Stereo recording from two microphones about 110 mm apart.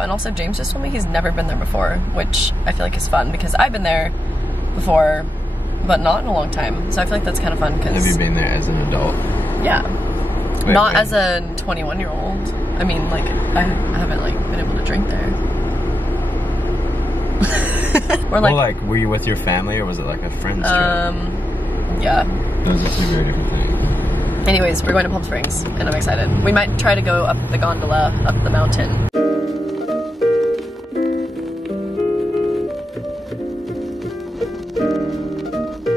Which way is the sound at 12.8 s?
15° left (ahead or behind).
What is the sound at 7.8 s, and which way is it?
Speech, 20° left (ahead or behind).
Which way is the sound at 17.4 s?
15° right (ahead or behind).